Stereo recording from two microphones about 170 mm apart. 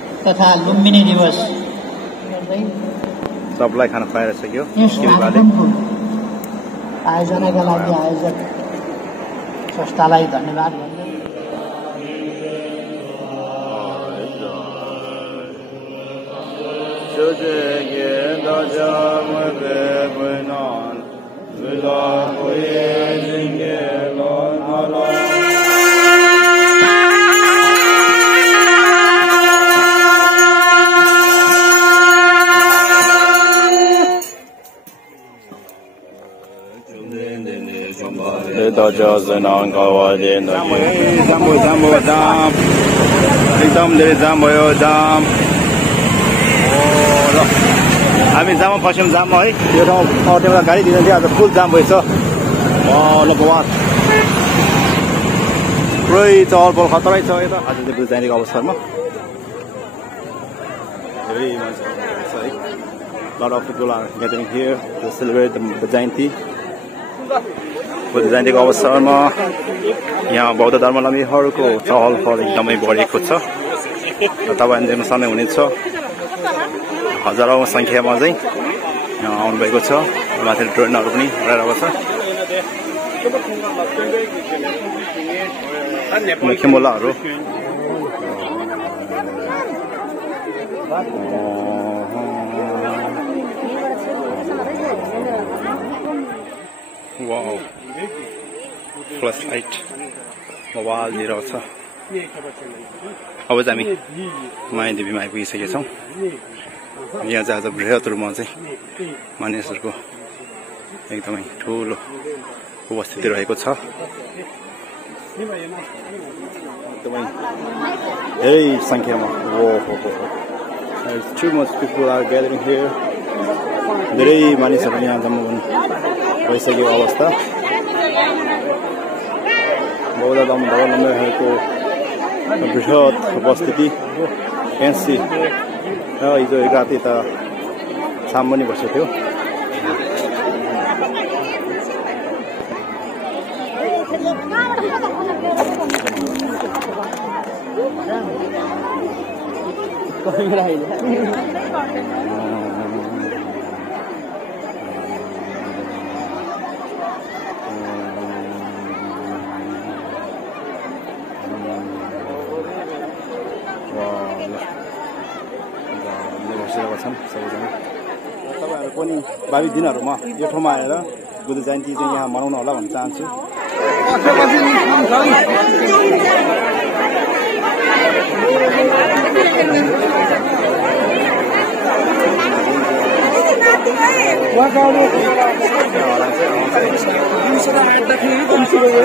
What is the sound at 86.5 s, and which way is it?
A man's voice, 25° left (ahead or behind).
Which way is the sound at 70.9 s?
15° left (ahead or behind).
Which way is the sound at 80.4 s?
5° left (ahead or behind).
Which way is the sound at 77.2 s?
15° left (ahead or behind).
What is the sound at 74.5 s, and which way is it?
A man's voice, 15° left (ahead or behind).